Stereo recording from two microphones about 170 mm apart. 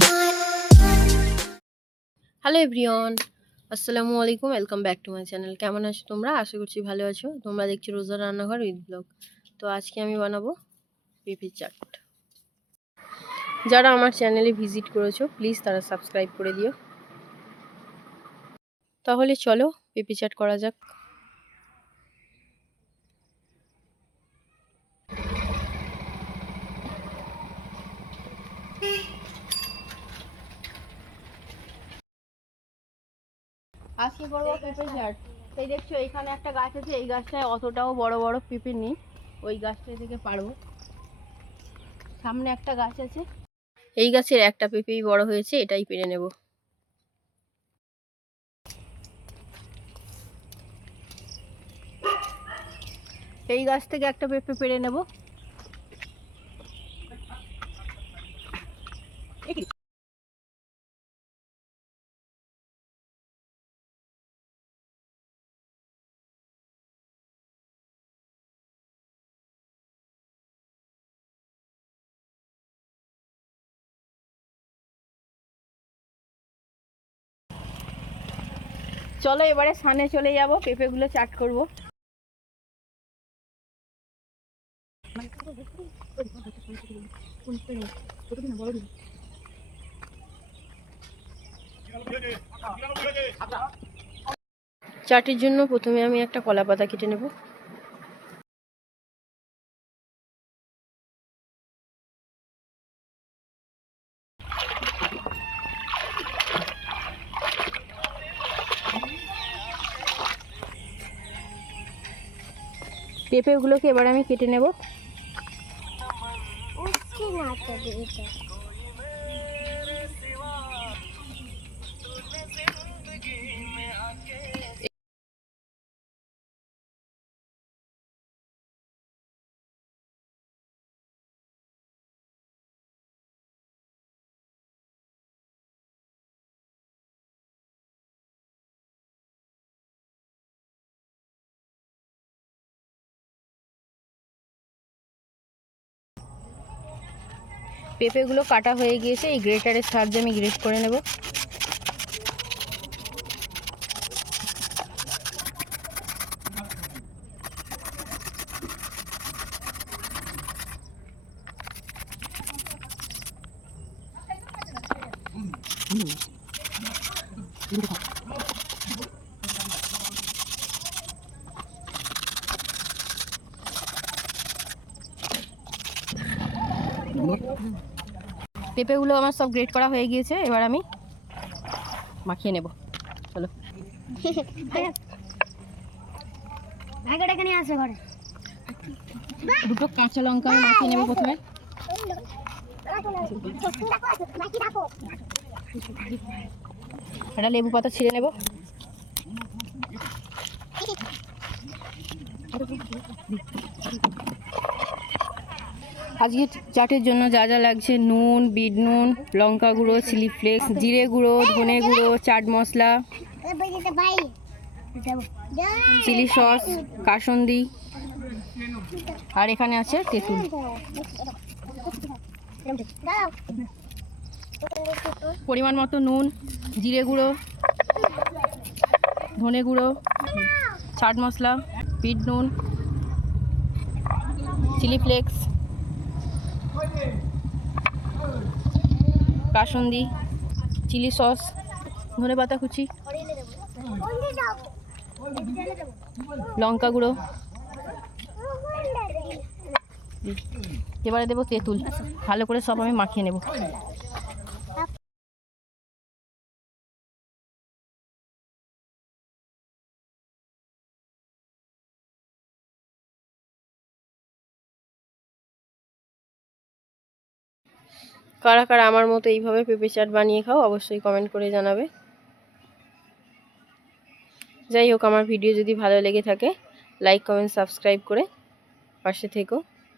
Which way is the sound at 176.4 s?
30° left (ahead or behind).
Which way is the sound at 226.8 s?
55° left (ahead or behind).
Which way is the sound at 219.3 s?
35° left (ahead or behind).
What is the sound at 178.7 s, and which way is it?
Speech, 30° left (ahead or behind).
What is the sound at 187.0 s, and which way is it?
A woman's voice, 75° left (ahead or behind).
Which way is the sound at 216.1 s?
65° left (ahead or behind).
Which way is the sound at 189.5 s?
70° left (ahead or behind).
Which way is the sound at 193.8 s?
80° left.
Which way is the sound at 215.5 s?
50° left (ahead or behind).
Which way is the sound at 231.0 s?
40° left (ahead or behind).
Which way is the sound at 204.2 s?
25° right (ahead or behind).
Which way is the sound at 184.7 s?
65° left (ahead or behind).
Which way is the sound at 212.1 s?
75° left (ahead or behind).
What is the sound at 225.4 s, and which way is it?
Turkey, 50° left (ahead or behind).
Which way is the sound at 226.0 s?
40° left (ahead or behind).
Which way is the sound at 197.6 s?
50° left (ahead or behind).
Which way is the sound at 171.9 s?
15° left (ahead or behind).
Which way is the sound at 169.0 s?
10° left (ahead or behind).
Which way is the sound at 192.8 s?
90° left.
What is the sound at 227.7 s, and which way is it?
Frog, 85° left.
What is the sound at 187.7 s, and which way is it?
Speech, 60° left (ahead or behind).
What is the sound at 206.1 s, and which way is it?
Speech, 50° left (ahead or behind).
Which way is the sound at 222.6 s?
25° left (ahead or behind).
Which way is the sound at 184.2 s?
65° left (ahead or behind).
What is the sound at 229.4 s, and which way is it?
Turkey, 50° left (ahead or behind).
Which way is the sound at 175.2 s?
20° left (ahead or behind).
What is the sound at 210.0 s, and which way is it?
A child's voice, 90° left.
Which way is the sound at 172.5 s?
15° left (ahead or behind).